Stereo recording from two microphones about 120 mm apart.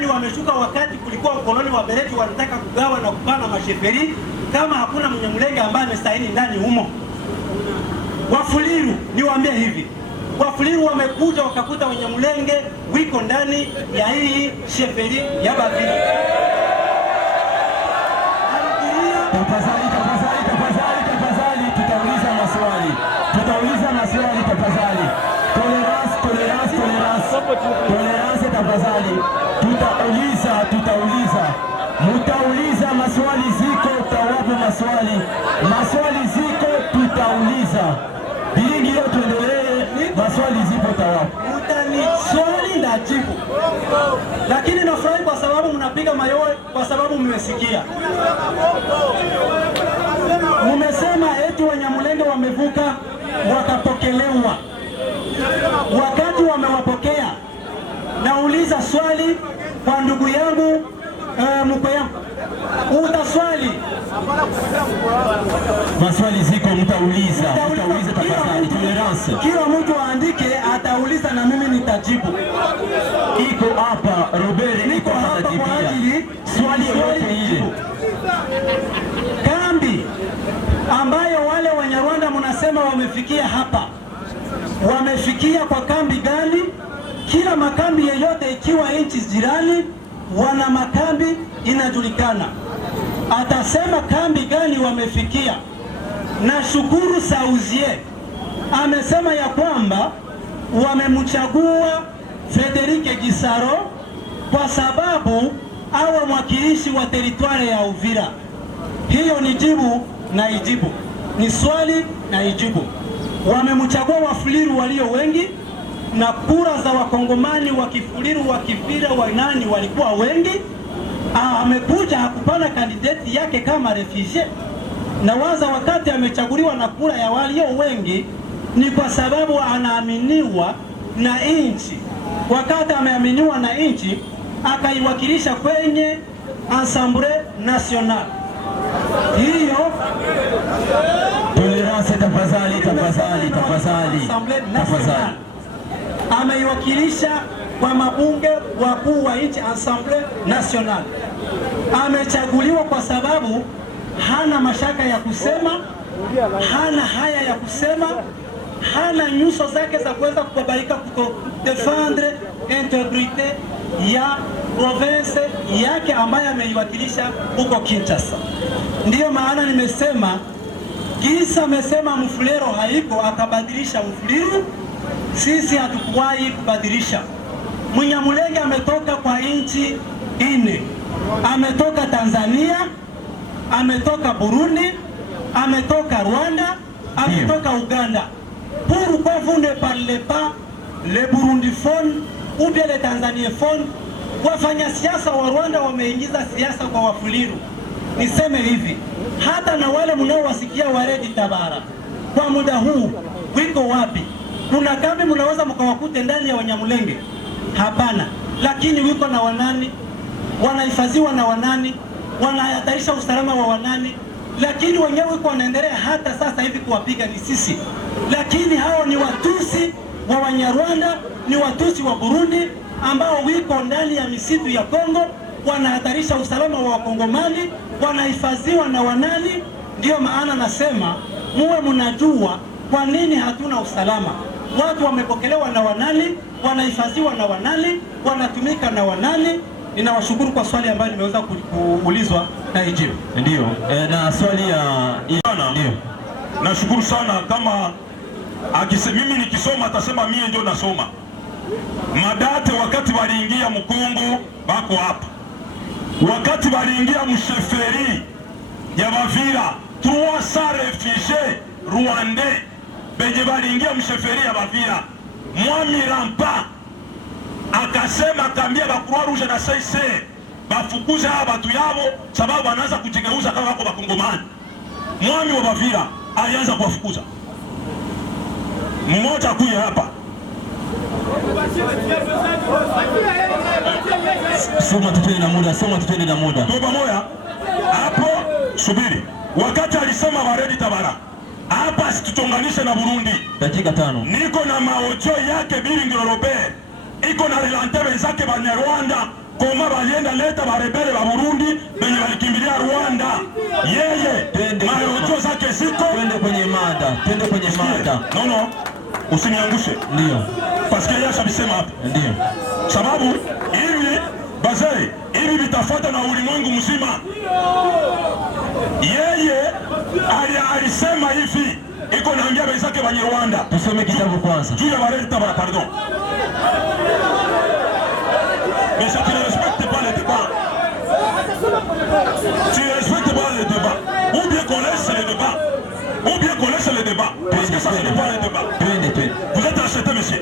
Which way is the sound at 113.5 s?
30° left (ahead or behind).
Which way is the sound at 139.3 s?
30° left (ahead or behind).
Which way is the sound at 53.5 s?
35° left (ahead or behind).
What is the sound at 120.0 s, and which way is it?
A man's voice, 30° left (ahead or behind).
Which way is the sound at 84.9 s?
35° left (ahead or behind).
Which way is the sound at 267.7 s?
30° left (ahead or behind).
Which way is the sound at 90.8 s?
30° left (ahead or behind).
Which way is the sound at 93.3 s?
30° left (ahead or behind).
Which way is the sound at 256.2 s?
30° left (ahead or behind).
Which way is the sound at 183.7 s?
30° left (ahead or behind).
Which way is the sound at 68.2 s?
35° left (ahead or behind).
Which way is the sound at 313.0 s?
55° left (ahead or behind).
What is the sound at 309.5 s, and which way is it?
A man's voice, 25° left (ahead or behind).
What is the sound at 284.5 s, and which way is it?
A man's voice, 25° left (ahead or behind).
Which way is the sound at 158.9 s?
35° left (ahead or behind).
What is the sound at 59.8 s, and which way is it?
A man's voice, 30° left (ahead or behind).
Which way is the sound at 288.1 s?
25° left (ahead or behind).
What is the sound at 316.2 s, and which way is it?
A man's voice, 25° left (ahead or behind).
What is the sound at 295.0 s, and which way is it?
A man's voice, 25° left (ahead or behind).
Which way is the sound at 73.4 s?
35° left (ahead or behind).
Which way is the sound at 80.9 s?
35° left (ahead or behind).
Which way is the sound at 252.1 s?
30° left (ahead or behind).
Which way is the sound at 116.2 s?
30° left (ahead or behind).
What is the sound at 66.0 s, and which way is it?
A man's voice, 35° left (ahead or behind).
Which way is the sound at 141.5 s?
30° left (ahead or behind).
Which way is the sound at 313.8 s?
25° left (ahead or behind).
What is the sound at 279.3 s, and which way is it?
A man's voice, 25° left (ahead or behind).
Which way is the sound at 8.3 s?
30° left (ahead or behind).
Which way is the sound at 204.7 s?
30° left (ahead or behind).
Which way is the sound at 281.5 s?
35° left (ahead or behind).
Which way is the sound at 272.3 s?
30° left (ahead or behind).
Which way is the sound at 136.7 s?
30° left (ahead or behind).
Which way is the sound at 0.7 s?
30° left (ahead or behind).